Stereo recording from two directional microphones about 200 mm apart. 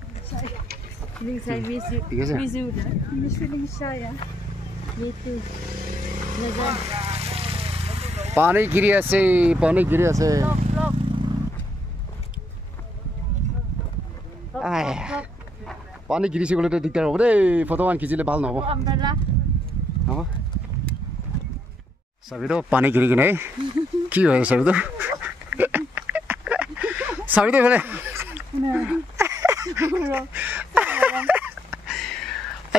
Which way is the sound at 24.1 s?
5° right (ahead or behind).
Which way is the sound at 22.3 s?
5° right (ahead or behind).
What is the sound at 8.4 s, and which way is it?
Speech, 10° right (ahead or behind).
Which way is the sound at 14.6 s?
5° right (ahead or behind).